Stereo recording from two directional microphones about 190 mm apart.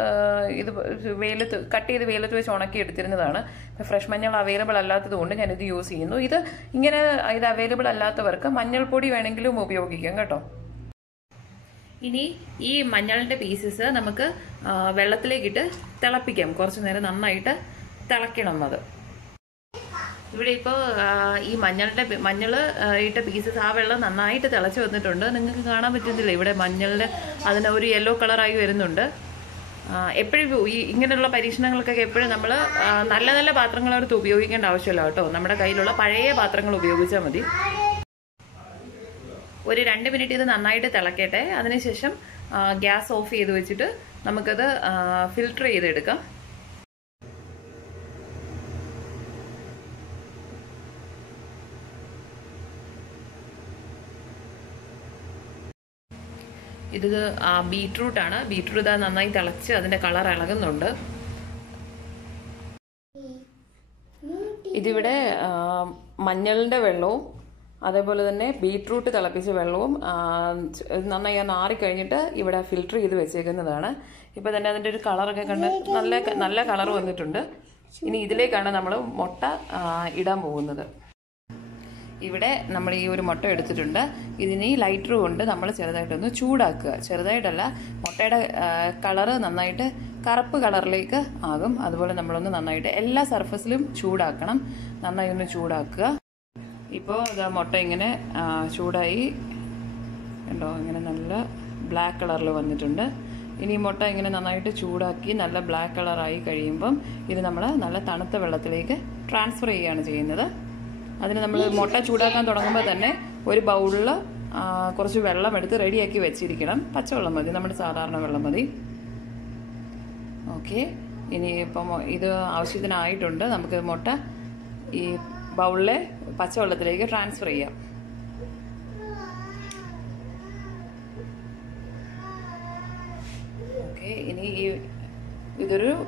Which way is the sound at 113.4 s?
20° left (ahead or behind).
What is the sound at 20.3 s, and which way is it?
A woman's voice, 45° left (ahead or behind).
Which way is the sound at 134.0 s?
15° right (ahead or behind).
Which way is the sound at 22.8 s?
45° left (ahead or behind).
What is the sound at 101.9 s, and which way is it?
A woman's voice, 20° left (ahead or behind).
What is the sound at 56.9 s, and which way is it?
A woman's voice, 40° left (ahead or behind).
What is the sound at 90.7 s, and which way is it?
A woman's voice, 20° left (ahead or behind).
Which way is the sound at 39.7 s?
45° left (ahead or behind).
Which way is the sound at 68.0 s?
20° left (ahead or behind).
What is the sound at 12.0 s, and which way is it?
A woman's voice, 40° left (ahead or behind).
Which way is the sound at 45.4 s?
45° left (ahead or behind).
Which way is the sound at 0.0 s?
10° left (ahead or behind).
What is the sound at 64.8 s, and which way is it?
A woman's voice, 25° left (ahead or behind).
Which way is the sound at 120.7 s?
20° left (ahead or behind).